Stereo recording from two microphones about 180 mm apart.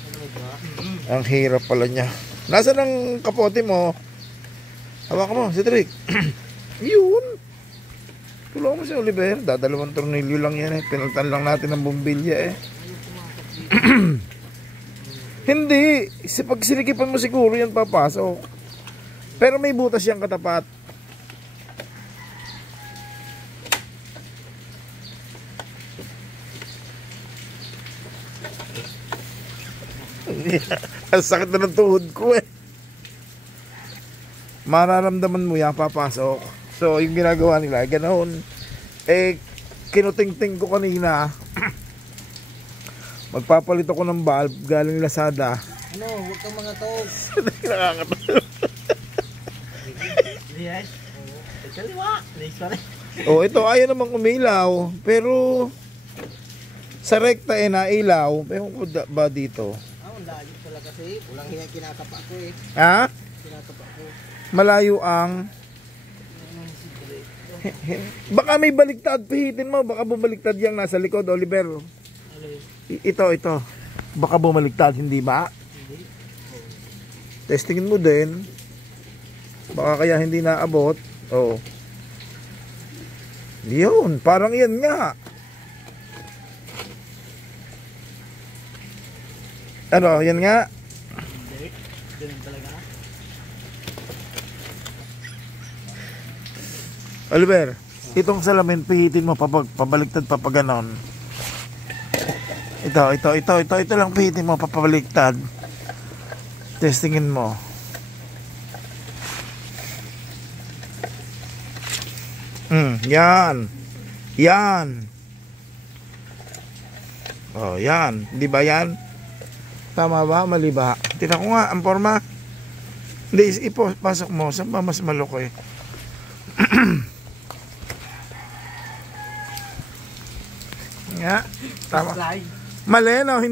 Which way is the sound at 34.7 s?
Centre (ahead or behind).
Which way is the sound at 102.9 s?
20° left (ahead or behind).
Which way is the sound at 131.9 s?
10° left (ahead or behind).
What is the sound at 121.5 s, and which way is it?
Speech, 5° right (ahead or behind).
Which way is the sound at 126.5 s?
5° left (ahead or behind).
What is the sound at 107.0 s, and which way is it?
Speech, 15° left (ahead or behind).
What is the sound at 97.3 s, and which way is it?
Speech, 5° left (ahead or behind).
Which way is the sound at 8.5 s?
5° left (ahead or behind).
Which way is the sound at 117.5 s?
5° right (ahead or behind).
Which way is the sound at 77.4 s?
20° left (ahead or behind).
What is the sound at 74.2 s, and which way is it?
Speech, 30° left (ahead or behind).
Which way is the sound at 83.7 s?
10° left (ahead or behind).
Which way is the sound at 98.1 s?
20° left (ahead or behind).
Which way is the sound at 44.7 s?
10° left (ahead or behind).